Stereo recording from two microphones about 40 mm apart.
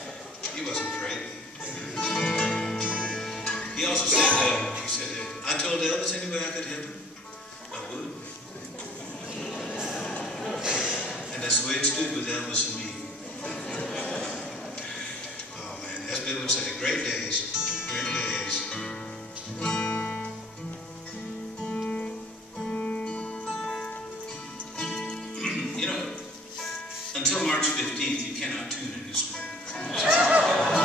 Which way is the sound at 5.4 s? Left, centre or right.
Centre.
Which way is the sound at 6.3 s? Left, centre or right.
Centre.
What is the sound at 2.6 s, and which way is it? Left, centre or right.
Music, centre.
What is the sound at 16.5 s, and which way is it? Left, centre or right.
A man's voice, centre.